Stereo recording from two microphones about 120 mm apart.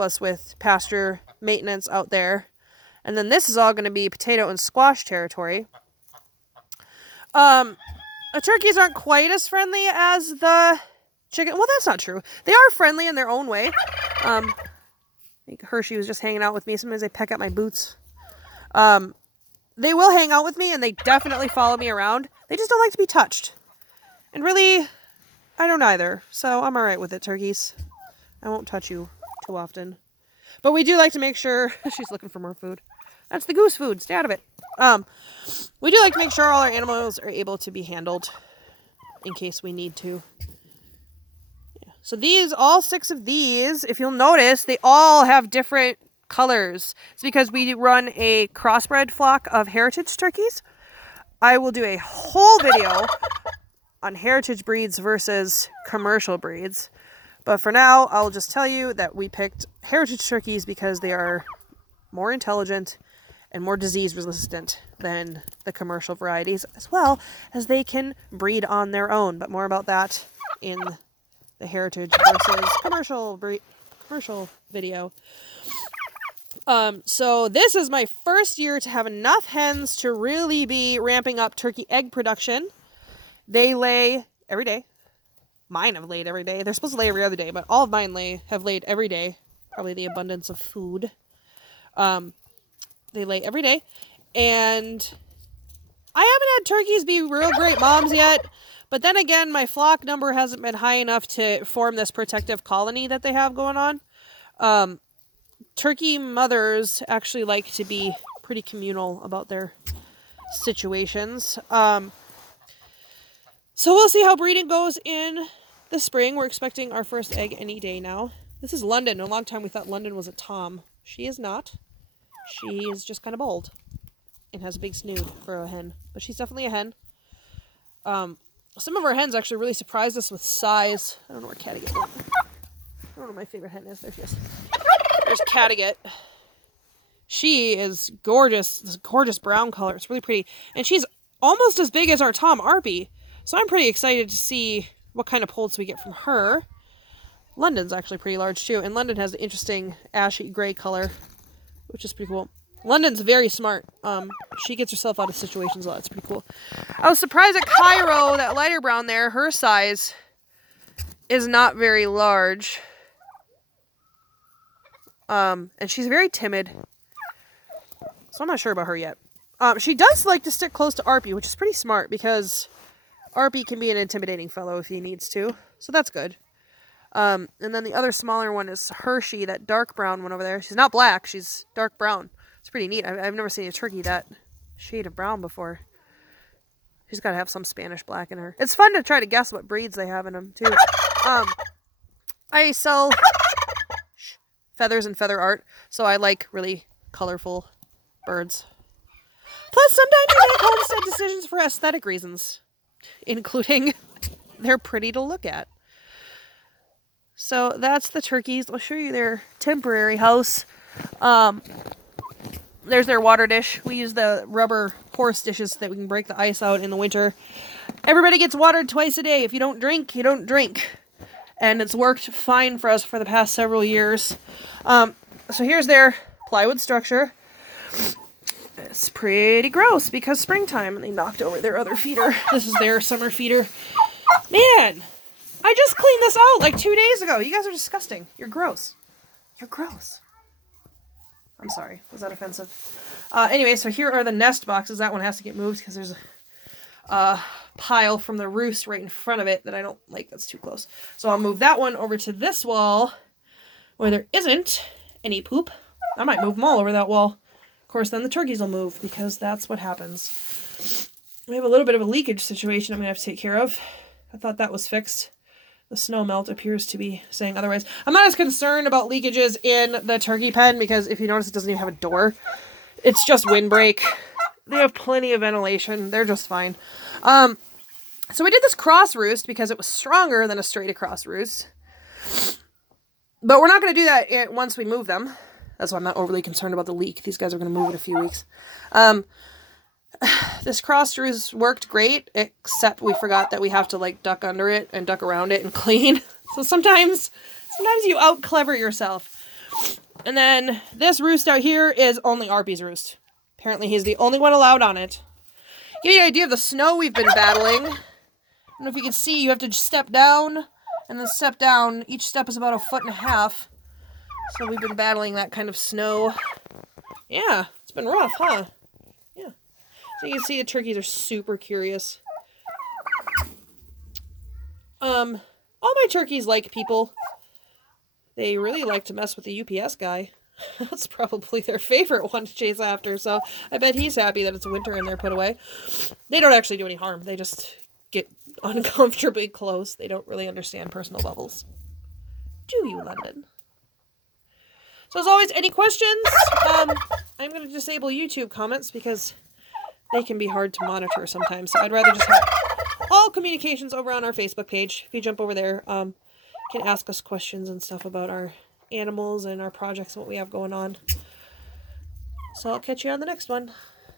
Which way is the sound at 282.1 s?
25° right (ahead or behind).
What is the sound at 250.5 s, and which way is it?
Speech, 45° right (ahead or behind).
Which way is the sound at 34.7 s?
35° right (ahead or behind).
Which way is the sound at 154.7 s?
55° right (ahead or behind).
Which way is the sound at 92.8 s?
40° right (ahead or behind).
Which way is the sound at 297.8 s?
60° right (ahead or behind).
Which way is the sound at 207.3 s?
40° right (ahead or behind).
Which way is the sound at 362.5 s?
55° right (ahead or behind).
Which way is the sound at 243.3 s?
35° right (ahead or behind).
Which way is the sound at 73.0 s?
35° right (ahead or behind).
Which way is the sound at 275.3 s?
15° right (ahead or behind).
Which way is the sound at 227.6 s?
20° right (ahead or behind).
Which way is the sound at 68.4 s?
30° right (ahead or behind).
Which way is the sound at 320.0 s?
65° right (ahead or behind).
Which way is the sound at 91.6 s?
40° right (ahead or behind).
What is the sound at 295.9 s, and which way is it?
Speech, 45° right (ahead or behind).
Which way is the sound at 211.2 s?
40° right (ahead or behind).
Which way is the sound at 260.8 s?
65° right (ahead or behind).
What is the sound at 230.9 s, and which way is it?
Speech, 20° right (ahead or behind).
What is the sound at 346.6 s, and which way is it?
Speech, 55° right (ahead or behind).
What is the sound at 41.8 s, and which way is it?
Speech, 45° right (ahead or behind).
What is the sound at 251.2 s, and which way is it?
Speech, 30° right (ahead or behind).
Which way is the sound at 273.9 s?
15° right (ahead or behind).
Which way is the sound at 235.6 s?
60° right (ahead or behind).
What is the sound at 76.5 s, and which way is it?
Speech, 45° right (ahead or behind).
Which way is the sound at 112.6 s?
40° right (ahead or behind).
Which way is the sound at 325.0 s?
60° right (ahead or behind).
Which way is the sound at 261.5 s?
60° right (ahead or behind).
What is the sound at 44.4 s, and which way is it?
Speech, 10° right (ahead or behind).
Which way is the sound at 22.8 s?
25° right (ahead or behind).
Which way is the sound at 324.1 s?
60° right (ahead or behind).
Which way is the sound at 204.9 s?
40° right (ahead or behind).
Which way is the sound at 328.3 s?
60° right (ahead or behind).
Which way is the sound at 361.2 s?
55° right (ahead or behind).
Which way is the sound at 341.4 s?
50° right (ahead or behind).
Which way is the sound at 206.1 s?
40° right (ahead or behind).